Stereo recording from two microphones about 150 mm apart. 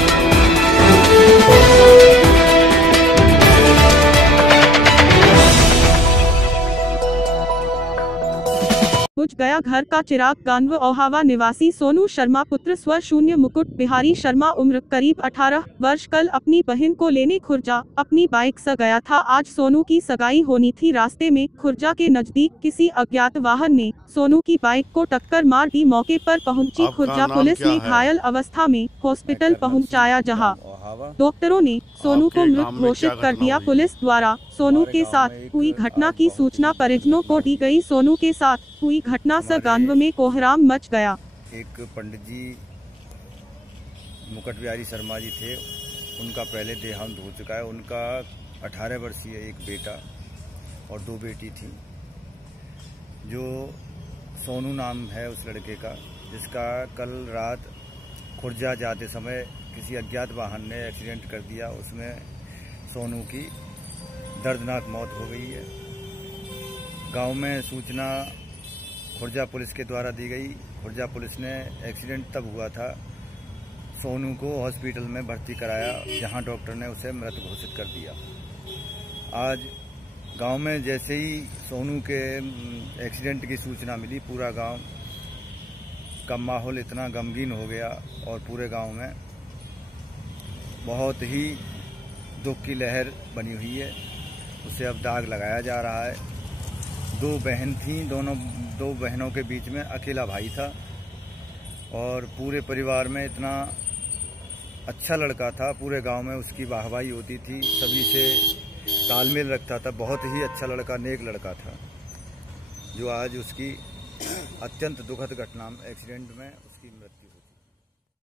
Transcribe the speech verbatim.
बुझ गया घर का चिराग। गांव ओहावा निवासी सोनू शर्मा पुत्र स्व शून्य मुकुट बिहारी शर्मा उम्र करीब अठारह वर्ष कल अपनी बहन को लेने खुर्जा अपनी बाइक से गया था। आज सोनू की सगाई होनी थी। रास्ते में खुर्जा के नजदीक किसी अज्ञात वाहन ने सोनू की बाइक को टक्कर मार दी। मौके पर पहुंची खुर्जा पुलिस ने घायल अवस्था में हॉस्पिटल पहुंचाया, जहां डॉक्टरों ने सोनू को मृत घोषित कर दिया। पुलिस द्वारा सोनू के साथ हुई घटना की सूचना परिजनों को दी गई। सोनू के साथ हुई घटना से गांव में कोहराम मच गया। एक पंडित जी मुकुट बिहारी शर्मा जी थे, उनका पहले देहांत हो चुका है। उनका अठारह वर्षीय एक बेटा और दो बेटी थी। जो सोनू नाम है उस लड़के का, जिसका कल रात खुर्जा जाते समय किसी अज्ञात वाहन ने एक्सीडेंट कर दिया। उसमें सोनू की दर्दनाक मौत हो गई है। गांव में सूचना खुर्जा पुलिस के द्वारा दी गई। खुर्जा पुलिस ने एक्सीडेंट तब हुआ था, सोनू को हॉस्पिटल में भर्ती कराया, जहां डॉक्टर ने उसे मृत घोषित कर दिया। आज गांव में जैसे ही सोनू के एक्सीडेंट की सूचना मिली, पूरा गांव का माहौल इतना गमगीन हो गया और पूरे गांव में बहुत ही दुख की लहर बनी हुई है। उसे अब दाग लगाया जा रहा है। दो बहन थीं, दोनों दो बहनों के बीच में अकेला भाई था और पूरे परिवार में इतना अच्छा लड़का था। पूरे गांव में उसकी वाहवाही होती थी, सभी से तालमेल रखता था। बहुत ही अच्छा लड़का, नेक लड़का था, जो आज उसकी अत्यंत दुखद घटना एक्सीडेंट में उसकी मृत्यु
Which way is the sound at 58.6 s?
15° right (ahead or behind).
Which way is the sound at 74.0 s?
10° right (ahead or behind).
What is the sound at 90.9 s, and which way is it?
Speech, 10° right (ahead or behind).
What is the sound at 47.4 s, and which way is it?
Speech, 10° right (ahead or behind).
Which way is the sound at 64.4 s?
15° right (ahead or behind).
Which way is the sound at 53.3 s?
15° right (ahead or behind).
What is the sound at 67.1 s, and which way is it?
Speech, 15° right (ahead or behind).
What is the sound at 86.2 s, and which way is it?
Speech, 10° right (ahead or behind).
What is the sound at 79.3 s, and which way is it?
Speech, 15° right (ahead or behind).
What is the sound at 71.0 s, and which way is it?
Speech, 10° right (ahead or behind).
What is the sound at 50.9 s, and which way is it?
Speech, 15° right (ahead or behind).